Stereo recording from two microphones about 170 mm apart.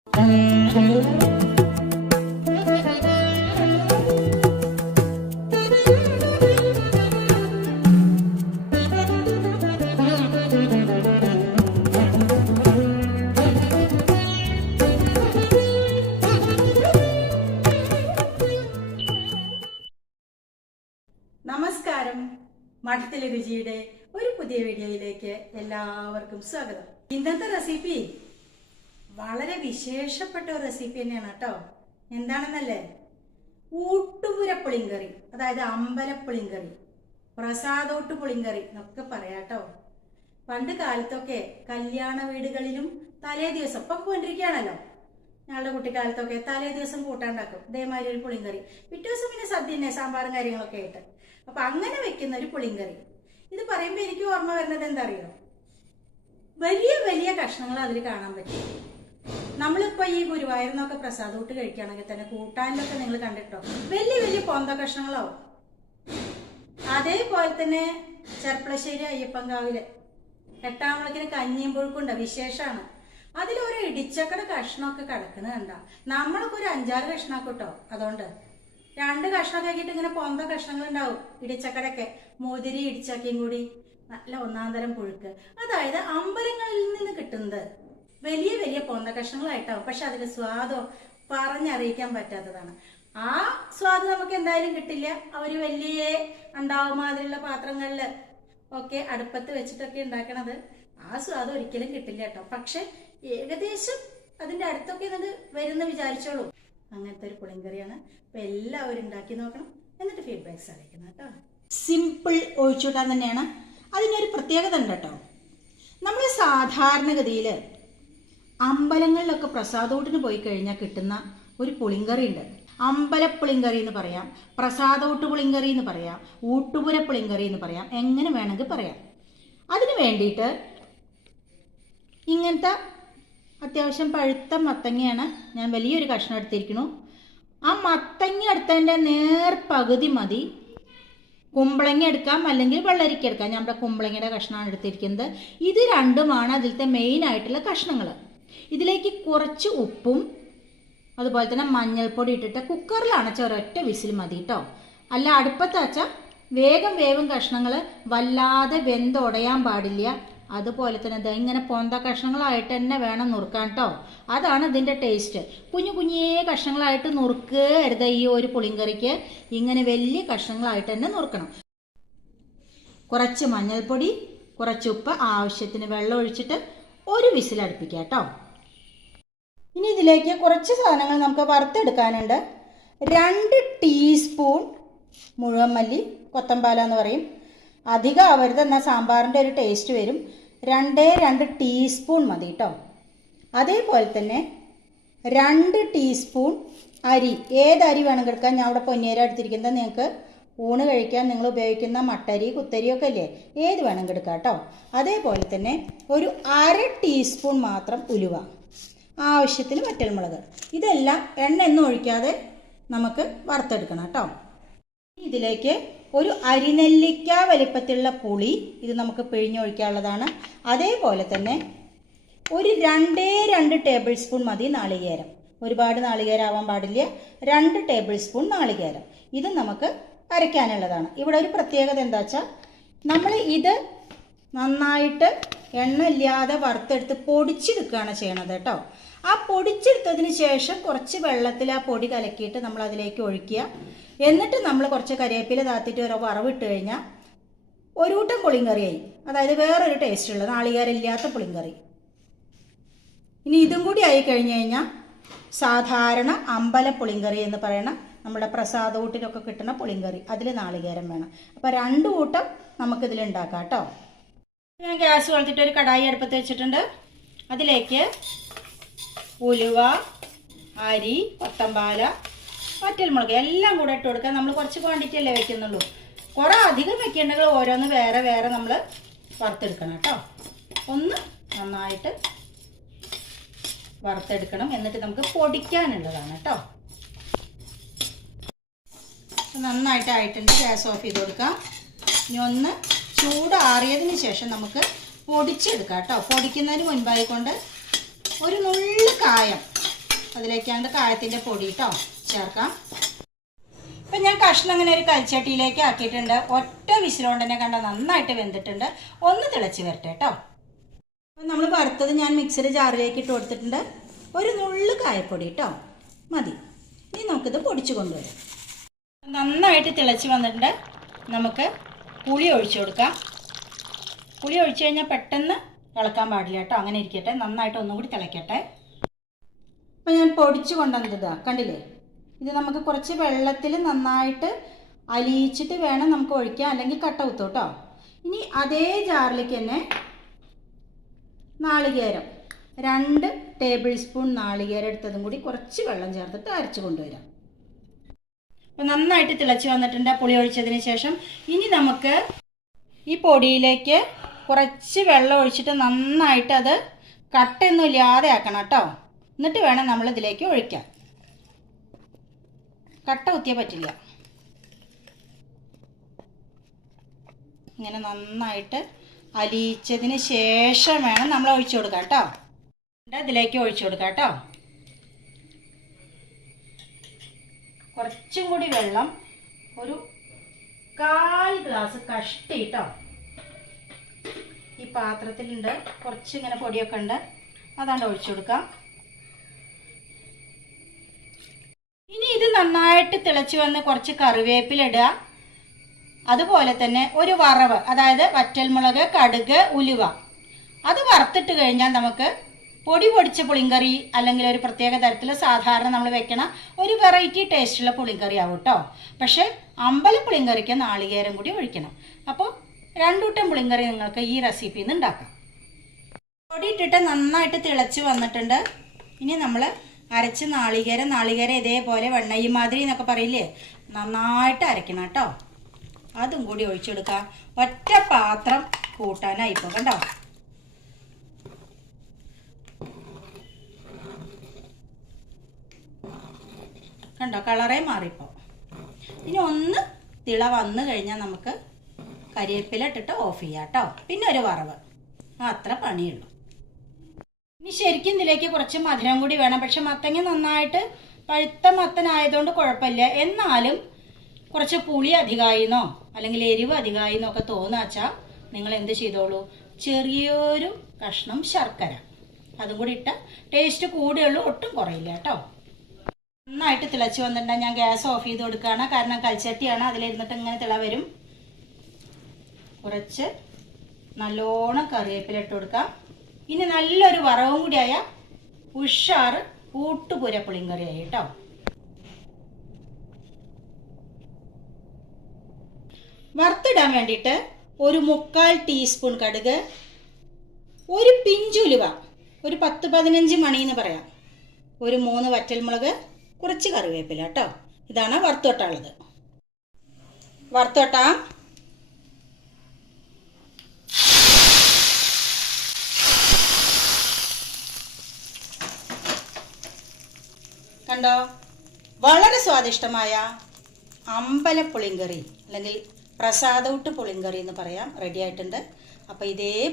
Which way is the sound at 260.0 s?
5° left (ahead or behind).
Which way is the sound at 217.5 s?
15° left (ahead or behind).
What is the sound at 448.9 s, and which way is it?
A woman's voice, 90° right.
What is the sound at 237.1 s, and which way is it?
A woman's voice, 15° left (ahead or behind).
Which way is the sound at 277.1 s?
75° right (ahead or behind).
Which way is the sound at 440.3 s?
60° right (ahead or behind).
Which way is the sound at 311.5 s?
25° left (ahead or behind).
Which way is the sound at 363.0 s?
55° right (ahead or behind).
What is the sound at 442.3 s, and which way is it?
Speech, 60° right (ahead or behind).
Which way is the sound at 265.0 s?
90° right.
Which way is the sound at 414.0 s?
85° right.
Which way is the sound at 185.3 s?
20° left (ahead or behind).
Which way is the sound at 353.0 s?
60° right (ahead or behind).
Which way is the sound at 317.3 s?
25° left (ahead or behind).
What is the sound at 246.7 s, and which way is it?
A woman's voice, 20° left (ahead or behind).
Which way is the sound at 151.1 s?
20° left (ahead or behind).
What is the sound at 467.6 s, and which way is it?
A woman's voice, 90° right.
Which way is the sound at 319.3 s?
85° right.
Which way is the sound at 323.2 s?
25° right (ahead or behind).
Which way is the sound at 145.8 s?
20° left (ahead or behind).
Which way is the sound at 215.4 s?
15° left (ahead or behind).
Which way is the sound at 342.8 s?
15° left (ahead or behind).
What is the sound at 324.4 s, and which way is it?
A woman's voice, 75° right (ahead or behind).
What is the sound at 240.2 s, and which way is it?
A woman's voice, 10° left (ahead or behind).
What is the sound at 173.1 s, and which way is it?
A woman's voice, 25° left (ahead or behind).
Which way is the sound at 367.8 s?
55° right (ahead or behind).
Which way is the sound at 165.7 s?
20° left (ahead or behind).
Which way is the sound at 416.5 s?
65° right (ahead or behind).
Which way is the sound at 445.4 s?
65° right (ahead or behind).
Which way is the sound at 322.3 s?
65° right (ahead or behind).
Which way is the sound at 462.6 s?
90° right.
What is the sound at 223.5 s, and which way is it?
A woman's voice, 10° left (ahead or behind).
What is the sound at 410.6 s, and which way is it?
A woman's voice, 90° right.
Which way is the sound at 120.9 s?
25° left (ahead or behind).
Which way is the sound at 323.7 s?
25° right (ahead or behind).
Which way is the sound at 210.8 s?
25° left (ahead or behind).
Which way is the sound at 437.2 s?
65° right (ahead or behind).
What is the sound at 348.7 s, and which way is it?
A woman's voice, 85° right.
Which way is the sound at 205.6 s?
70° left (ahead or behind).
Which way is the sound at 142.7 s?
20° left (ahead or behind).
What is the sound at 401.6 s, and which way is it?
A woman's voice, 90° right.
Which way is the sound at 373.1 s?
80° right.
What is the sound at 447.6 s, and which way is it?
A woman's voice, 90° right.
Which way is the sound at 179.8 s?
20° left (ahead or behind).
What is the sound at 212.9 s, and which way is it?
A woman's voice, 20° left (ahead or behind).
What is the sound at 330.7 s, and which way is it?
A woman's voice, 20° left (ahead or behind).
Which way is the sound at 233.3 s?
5° left (ahead or behind).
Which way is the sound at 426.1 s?
65° right (ahead or behind).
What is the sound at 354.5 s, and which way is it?
Speech, 50° right (ahead or behind).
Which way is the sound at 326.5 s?
80° right.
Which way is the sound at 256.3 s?
15° left (ahead or behind).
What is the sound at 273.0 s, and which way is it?
A woman's voice, 75° right (ahead or behind).